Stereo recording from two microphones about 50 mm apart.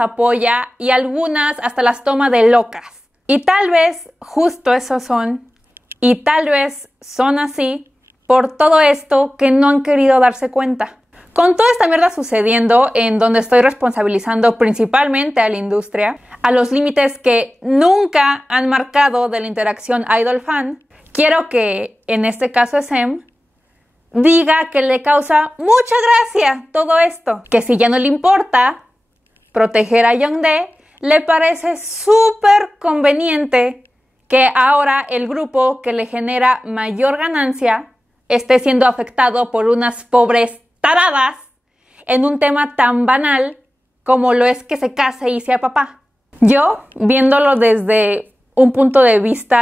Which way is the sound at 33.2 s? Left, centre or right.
Right.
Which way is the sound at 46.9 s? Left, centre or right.
Right.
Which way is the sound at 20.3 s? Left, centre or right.
Centre.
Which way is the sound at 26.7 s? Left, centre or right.
Right.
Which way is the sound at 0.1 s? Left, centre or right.
Right.